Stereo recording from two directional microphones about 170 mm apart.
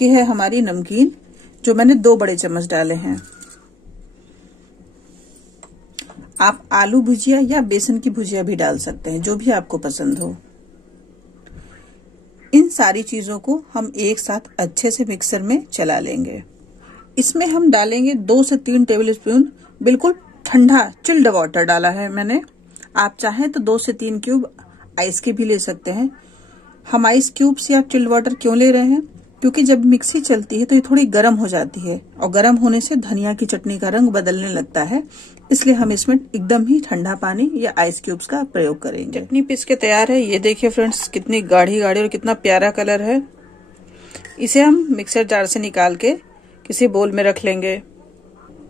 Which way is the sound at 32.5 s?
30° right (ahead or behind).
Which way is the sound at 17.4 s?
25° right (ahead or behind).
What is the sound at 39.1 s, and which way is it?
Speech, 5° right (ahead or behind).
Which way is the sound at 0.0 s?
25° right (ahead or behind).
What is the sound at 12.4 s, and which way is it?
Speech, 25° right (ahead or behind).